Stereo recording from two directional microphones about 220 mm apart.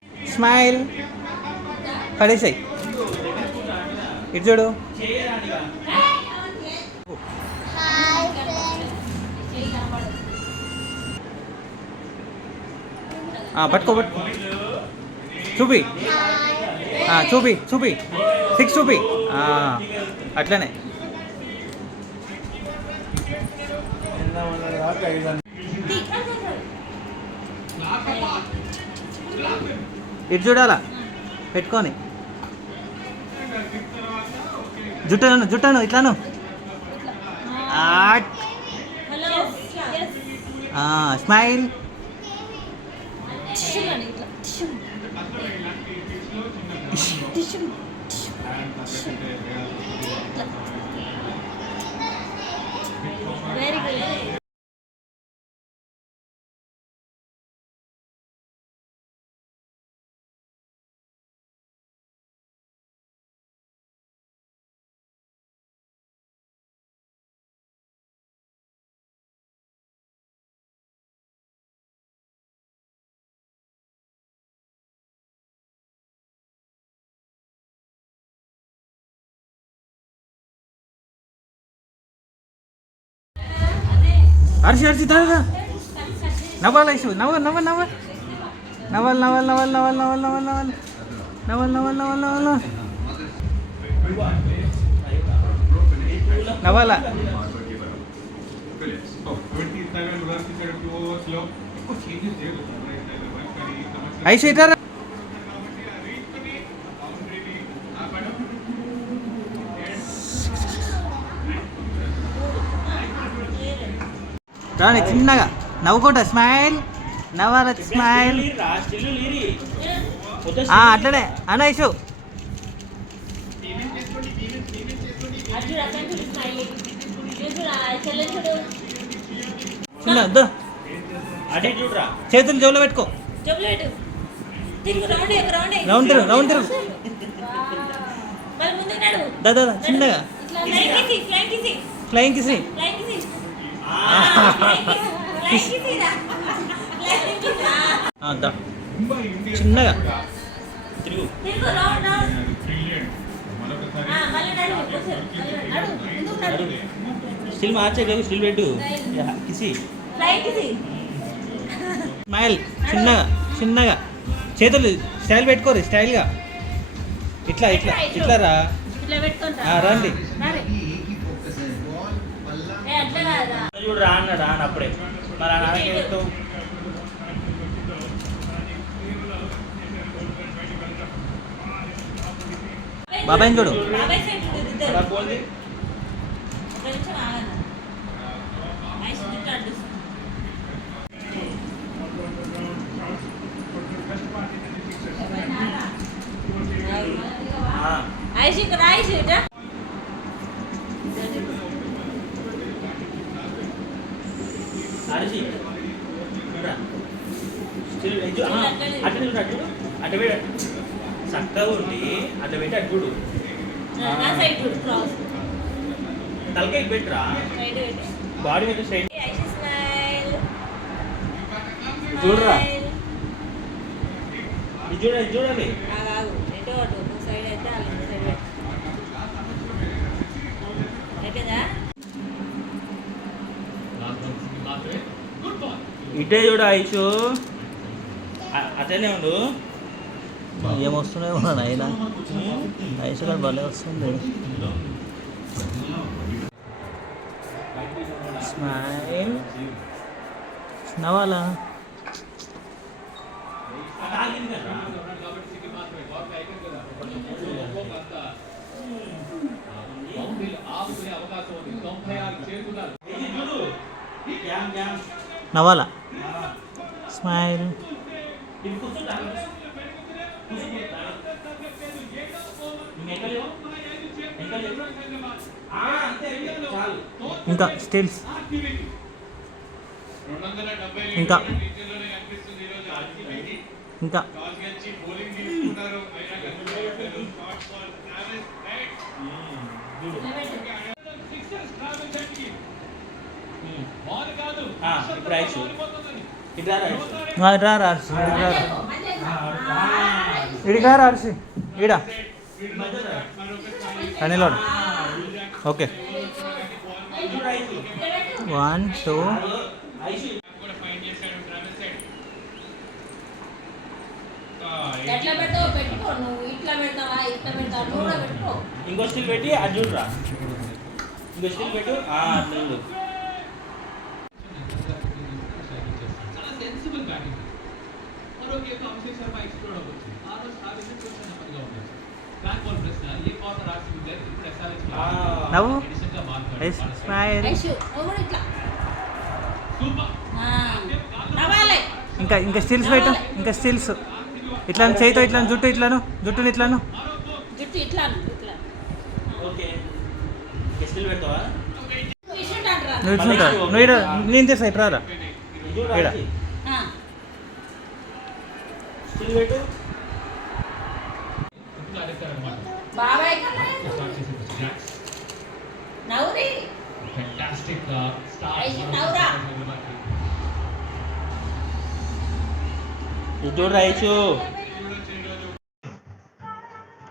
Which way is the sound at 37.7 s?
5° right (ahead or behind).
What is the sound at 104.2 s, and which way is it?
Speech, 10° right (ahead or behind).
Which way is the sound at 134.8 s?
40° right (ahead or behind).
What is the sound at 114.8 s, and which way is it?
Speech, 15° right (ahead or behind).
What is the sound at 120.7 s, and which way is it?
Speech, 10° right (ahead or behind).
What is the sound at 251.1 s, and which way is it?
Speech, 20° right (ahead or behind).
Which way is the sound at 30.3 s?
15° right (ahead or behind).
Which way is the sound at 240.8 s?
20° right (ahead or behind).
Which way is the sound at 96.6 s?
10° right (ahead or behind).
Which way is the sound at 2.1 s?
15° right (ahead or behind).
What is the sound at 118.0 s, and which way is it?
Speech, 10° right (ahead or behind).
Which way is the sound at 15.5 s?
10° right (ahead or behind).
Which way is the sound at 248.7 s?
15° right (ahead or behind).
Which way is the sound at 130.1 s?
25° right (ahead or behind).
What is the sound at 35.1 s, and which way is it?
Speech, 5° right (ahead or behind).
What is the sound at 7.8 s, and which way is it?
Child singing, 20° right (ahead or behind).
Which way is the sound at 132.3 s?
25° right (ahead or behind).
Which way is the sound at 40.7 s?
10° right (ahead or behind).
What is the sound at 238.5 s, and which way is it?
Speech, 40° right (ahead or behind).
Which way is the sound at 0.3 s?
15° right (ahead or behind).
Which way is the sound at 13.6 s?
10° right (ahead or behind).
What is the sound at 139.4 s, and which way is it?
A woman's voice, 25° right (ahead or behind).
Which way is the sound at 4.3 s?
15° right (ahead or behind).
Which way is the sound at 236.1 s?
10° left (ahead or behind).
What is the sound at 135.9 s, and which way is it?
Speech, 25° right (ahead or behind).